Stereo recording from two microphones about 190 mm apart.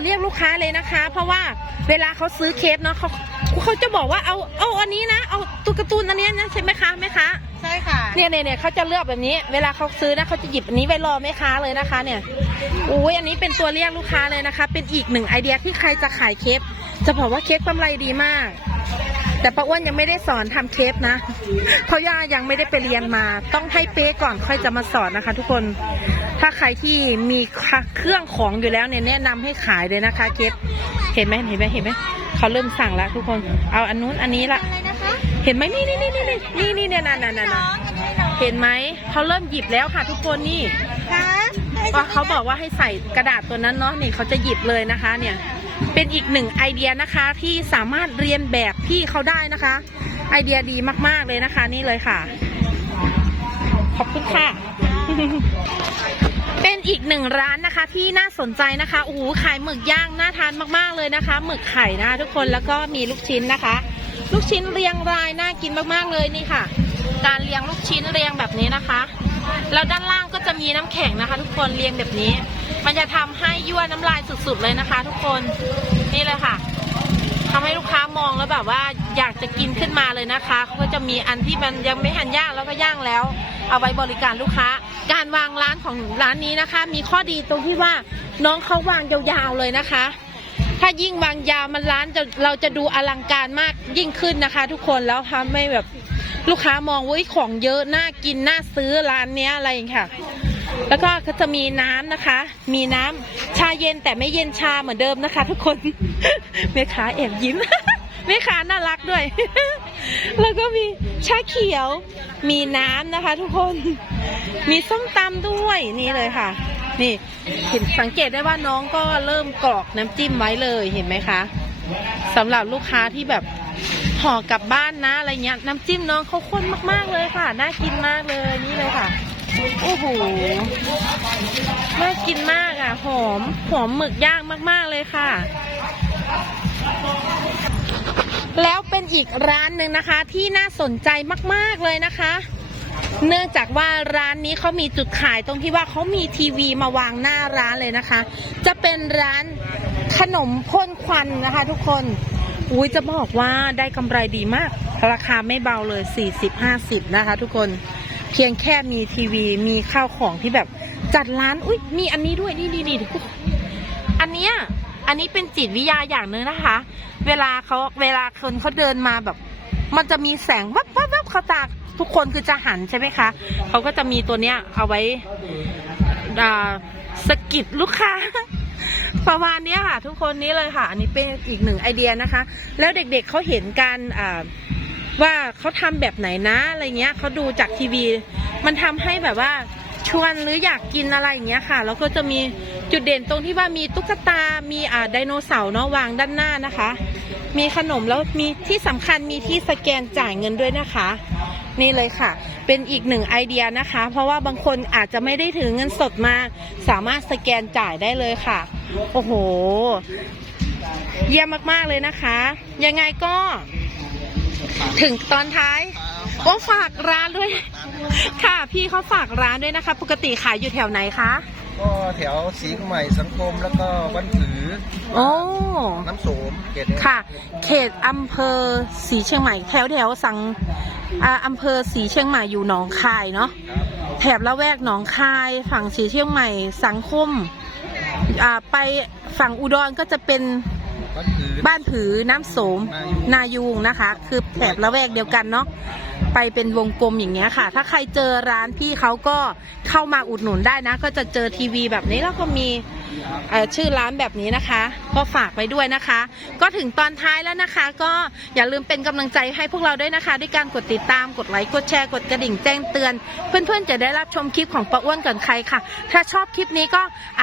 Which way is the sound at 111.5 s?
Centre (ahead or behind).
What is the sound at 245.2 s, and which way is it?
A woman's voice, 15° right (ahead or behind).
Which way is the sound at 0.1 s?
10° right (ahead or behind).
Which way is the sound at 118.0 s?
5° left (ahead or behind).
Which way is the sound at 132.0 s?
Centre (ahead or behind).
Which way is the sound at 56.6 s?
5° right (ahead or behind).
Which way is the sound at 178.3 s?
15° right (ahead or behind).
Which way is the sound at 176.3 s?
10° right (ahead or behind).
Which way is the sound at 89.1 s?
10° left (ahead or behind).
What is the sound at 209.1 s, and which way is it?
A woman's voice, 15° right (ahead or behind).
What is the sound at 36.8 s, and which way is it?
A woman's voice, 5° left (ahead or behind).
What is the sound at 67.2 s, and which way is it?
A woman's voice, centre (ahead or behind).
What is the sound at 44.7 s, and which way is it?
A woman's voice, centre (ahead or behind).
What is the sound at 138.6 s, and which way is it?
Speech, 5° right (ahead or behind).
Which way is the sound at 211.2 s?
10° right (ahead or behind).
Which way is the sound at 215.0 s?
15° left (ahead or behind).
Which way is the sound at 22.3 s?
10° right (ahead or behind).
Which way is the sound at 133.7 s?
5° left (ahead or behind).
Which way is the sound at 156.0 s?
15° right (ahead or behind).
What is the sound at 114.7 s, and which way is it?
A woman's voice, centre (ahead or behind).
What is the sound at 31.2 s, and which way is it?
A woman's voice, centre (ahead or behind).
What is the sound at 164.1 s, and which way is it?
A woman's voice, 5° right (ahead or behind).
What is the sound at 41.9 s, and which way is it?
A woman's voice, centre (ahead or behind).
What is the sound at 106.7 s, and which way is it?
A woman's voice, 5° left (ahead or behind).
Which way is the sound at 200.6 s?
5° right (ahead or behind).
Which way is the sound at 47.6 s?
5° left (ahead or behind).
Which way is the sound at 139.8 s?
10° right (ahead or behind).